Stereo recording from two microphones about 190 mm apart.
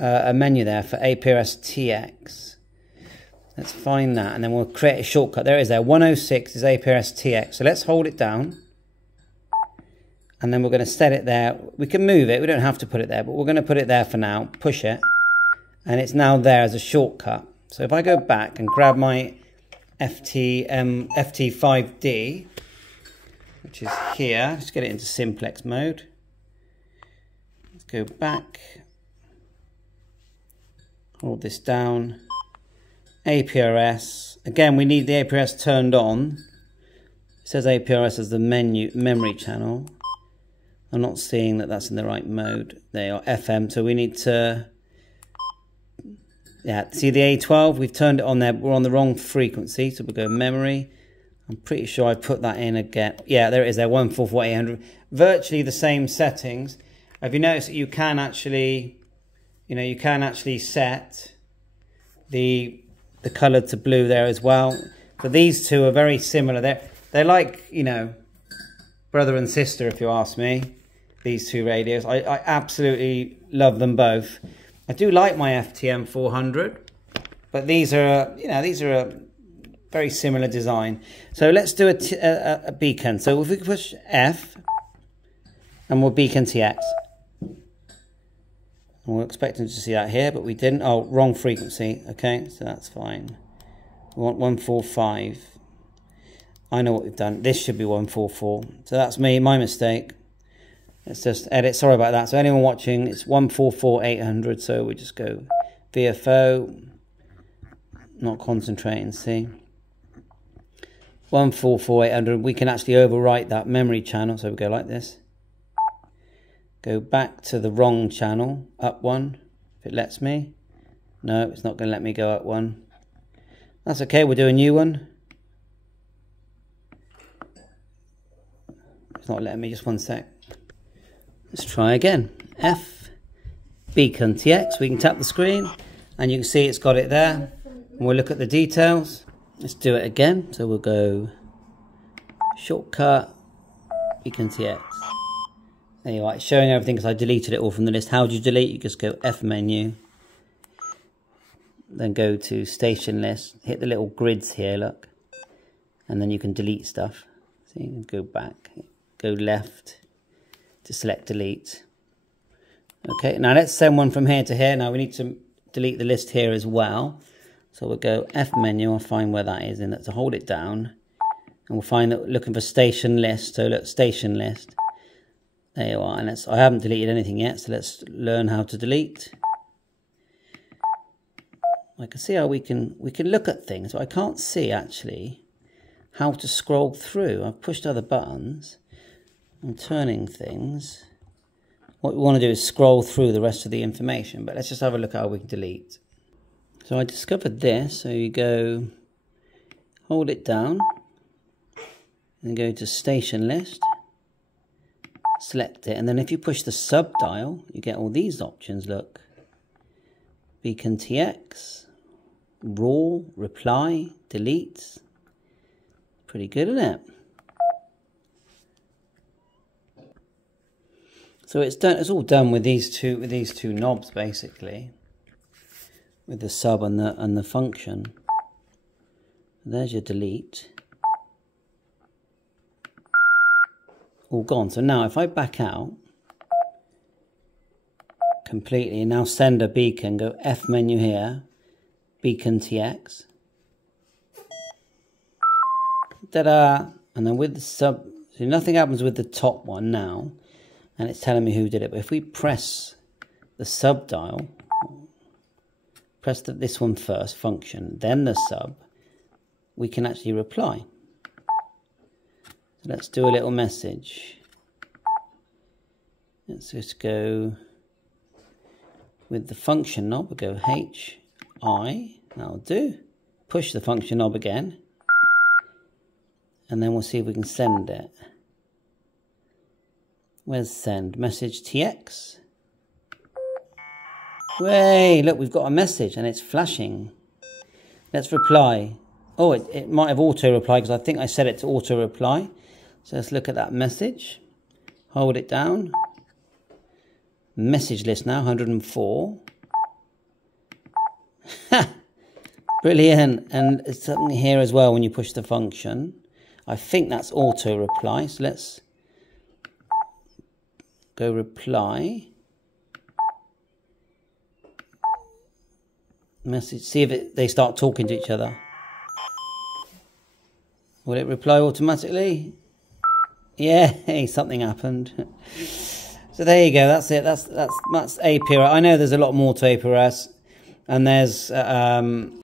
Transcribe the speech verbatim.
uh, a menu there for A P R S T X. Let's find that, and then we'll create a shortcut. There it is there. one oh six is A P R S T X. So let's hold it down. And then we're going to set it there. We can move it. We don't have to put it there, but we're going to put it there for now. Push it. And it's now there as a shortcut. So if I go back and grab my F T five D, which is here, let's get it into simplex mode. Let's go back. Hold this down. A P R S. Again, we need the A P R S turned on. It says A P R S as the menu memory channel. I'm not seeing that that's in the right mode. They are F M, so we need to, yeah, see the A twelve, we've turned it on there, we're on the wrong frequency, so we'll go memory. I'm pretty sure I put that in again. Yeah, there it is there, one forty-four eight hundred. Virtually the same settings. Have you noticed that you can actually, you know, you can actually set the, the color to blue there as well. But these two are very similar. They're, they're like, you know, brother and sister, if you ask me. These two radios, I, I absolutely love them both. I do like my F T M four hundred, but these are, you know, these are a very similar design. So let's do a, t a, a beacon. So if we push F, and we'll beacon T X. And we're expecting to see that here, but we didn't. Oh, wrong frequency. Okay, so that's fine. We want one forty-five. I know what we've done. This should be one forty-four. So that's me, my mistake. Let's just edit. Sorry about that. So anyone watching, it's one forty-four eight hundred. So we just go V F O. Not concentrating, see. one forty-four eight hundred. We can actually overwrite that memory channel. So we go like this. Go back to the wrong channel. Up one. If it lets me. No, it's not going to let me go up one. That's okay. We'll do a new one. It's not letting me, just one sec. Let's try again. F, beacon T X. We can tap the screen and you can see it's got it there. And we'll look at the details. Let's do it again. So we'll go shortcut, beacon T X. There you are. It's showing everything because I deleted it all from the list. How do you delete? You just go F menu. Then go to station list. Hit the little grids here, look. And then you can delete stuff. So you can go back. Go left to select delete. Okay, now let's send one from here to here. Now we need to delete the list here as well. So we'll go F menu, I'll find where that is in it, to hold it down. And we'll find that we're looking for station list. So look, station list. There you are. And let's, I haven't deleted anything yet, so let's learn how to delete. I can see how we can we can look at things, but I can't see actually how to scroll through. I've pushed other buttons. I'm turning things. What we want to do is scroll through the rest of the information, but let's just have a look at how we can delete. So I discovered this. So you go, hold it down, and go to station list, select it, and then if you push the sub dial, you get all these options. Look, Beacon T X, raw, reply, delete. Pretty good, isn't it? So it's done. It's all done with these two with these two knobs basically, with the sub and the and the function. There's your delete. All gone. So now if I back out completely, now send a beacon, go F menu here, Beacon T X. Ta-da! And then with the sub, so nothing happens with the top one now, and it's telling me who did it. But if we press the sub dial, press the, this one first, function, then the sub, we can actually reply. So let's do a little message. Let's just go with the function knob, we'll go H I, that'll do. Push the function knob again. And then we'll see if we can send it. Where's send? Message T X. Way, look, we've got a message and it's flashing. Let's reply. Oh, it, it might have auto-reply because I think I set it to auto-reply. So let's look at that message. Hold it down. Message list now, one hundred and four. Brilliant. And it's something here as well when you push the function. I think that's auto reply. So let's go reply. Message. See if it, they start talking to each other. Will it reply automatically? Yeah, hey, something happened. So there you go. That's it. That's that's that's A P I. I know there's a lot more to A P I, and there's um,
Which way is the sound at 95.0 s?
Centre (ahead or behind).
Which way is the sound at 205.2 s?
5° left (ahead or behind).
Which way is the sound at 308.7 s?
Centre (ahead or behind).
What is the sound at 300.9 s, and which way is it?
Telephone dialing, 5° left (ahead or behind).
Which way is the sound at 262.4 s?
Centre (ahead or behind).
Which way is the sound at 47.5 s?
Centre (ahead or behind).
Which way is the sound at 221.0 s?
Centre (ahead or behind).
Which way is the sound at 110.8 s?
5° left (ahead or behind).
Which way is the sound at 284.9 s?
Centre (ahead or behind).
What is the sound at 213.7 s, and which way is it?
Speech, 5° left (ahead or behind).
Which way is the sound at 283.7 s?
30° left (ahead or behind).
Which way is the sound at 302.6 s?
5° left (ahead or behind).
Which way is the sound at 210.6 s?
Centre (ahead or behind).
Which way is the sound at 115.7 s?
5° left (ahead or behind).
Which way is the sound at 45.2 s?
25° left (ahead or behind).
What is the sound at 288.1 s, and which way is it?
Speech, 5° right (ahead or behind).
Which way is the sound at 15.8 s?
Centre (ahead or behind).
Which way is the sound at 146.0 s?
5° right (ahead or behind).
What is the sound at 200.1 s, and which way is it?
Speech, 5° left (ahead or behind).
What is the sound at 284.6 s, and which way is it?
Speech, centre (ahead or behind).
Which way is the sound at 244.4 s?
30° left (ahead or behind).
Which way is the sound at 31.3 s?
Centre (ahead or behind).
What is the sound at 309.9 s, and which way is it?
Telephone dialing, 5° left (ahead or behind).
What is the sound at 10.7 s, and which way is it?
Speech, centre (ahead or behind).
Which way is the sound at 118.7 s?
5° left (ahead or behind).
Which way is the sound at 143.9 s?
5° left (ahead or behind).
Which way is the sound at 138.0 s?
Centre (ahead or behind).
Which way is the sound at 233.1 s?
10° left (ahead or behind).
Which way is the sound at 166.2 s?
Centre (ahead or behind).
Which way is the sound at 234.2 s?
5° left (ahead or behind).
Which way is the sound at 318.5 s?
30° left (ahead or behind).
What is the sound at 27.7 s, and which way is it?
Speech, 5° left (ahead or behind).